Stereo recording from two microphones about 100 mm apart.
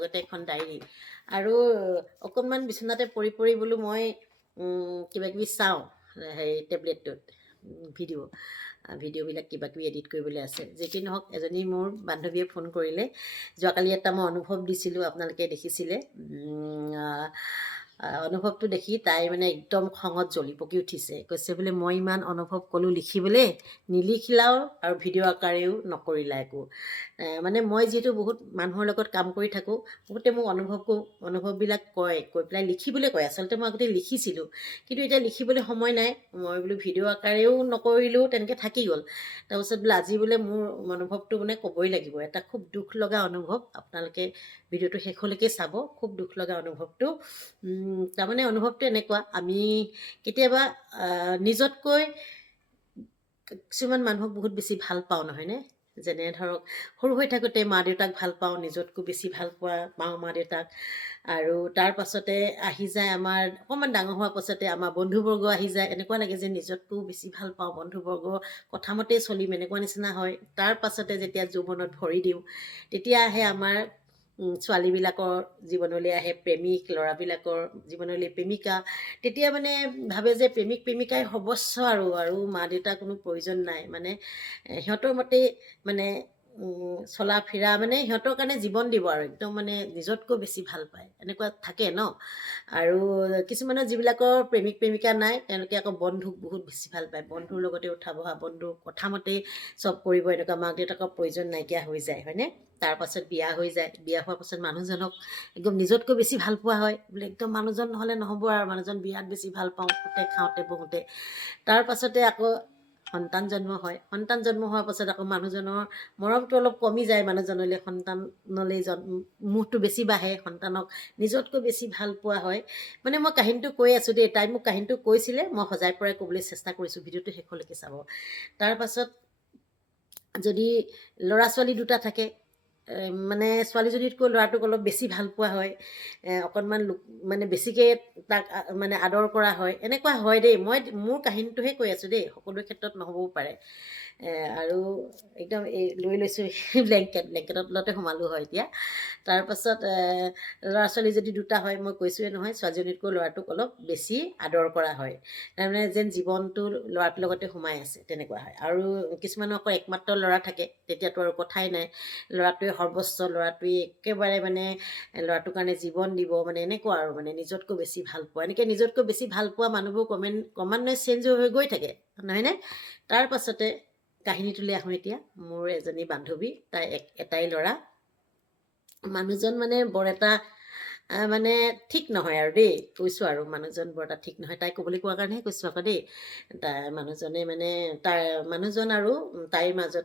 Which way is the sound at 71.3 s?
50° right (ahead or behind).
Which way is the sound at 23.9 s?
45° right (ahead or behind).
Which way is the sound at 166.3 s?
45° right (ahead or behind).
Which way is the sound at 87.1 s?
40° right (ahead or behind).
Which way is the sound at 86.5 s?
55° right (ahead or behind).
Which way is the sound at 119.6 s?
40° right (ahead or behind).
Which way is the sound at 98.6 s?
35° right (ahead or behind).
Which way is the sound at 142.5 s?
40° right (ahead or behind).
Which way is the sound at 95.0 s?
40° right (ahead or behind).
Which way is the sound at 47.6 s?
45° right (ahead or behind).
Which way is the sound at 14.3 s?
30° right (ahead or behind).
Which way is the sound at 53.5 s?
40° right (ahead or behind).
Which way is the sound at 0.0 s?
45° right (ahead or behind).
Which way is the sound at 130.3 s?
45° right (ahead or behind).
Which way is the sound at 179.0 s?
45° right (ahead or behind).